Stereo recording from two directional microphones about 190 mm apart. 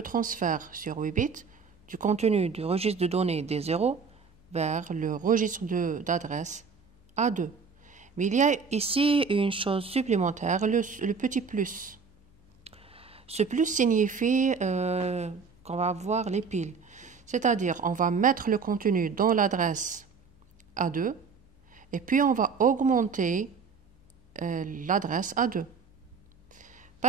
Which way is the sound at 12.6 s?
30° right (ahead or behind).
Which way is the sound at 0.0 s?
45° right (ahead or behind).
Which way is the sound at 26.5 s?
40° right (ahead or behind).